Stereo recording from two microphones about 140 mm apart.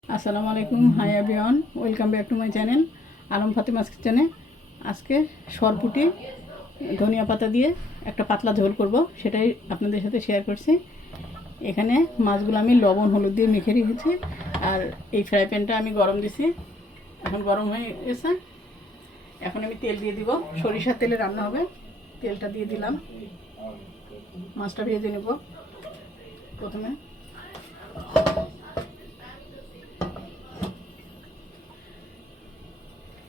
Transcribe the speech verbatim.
আসসালামু আলাইকুম, hi everyone, welcome back to my channel Alam Fatema's কিচেনে। আজকে সরপুটি ধনিয়া পাতা দিয়ে একটা পাতলা ঝোল করব, সেটাই আপনাদের সাথে শেয়ার করছি। এখানে মাছগুলো আমি লবণ হলুদ দিয়ে মেখে রেখেছি, আর এই ফ্রাই প্যানটা আমি গরম দিছি, এখন গরম হয়ে গেছে। এখন আমি তেল দিয়ে দিব, সরিষার তেলে রান্না হবে। তেলটা দিয়ে দিলাম, মাছটা ভেজে নেব। প্রথমে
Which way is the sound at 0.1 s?
65° left (ahead or behind).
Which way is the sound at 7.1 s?
60° left (ahead or behind).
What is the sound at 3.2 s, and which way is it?
A woman's voice, 80° left.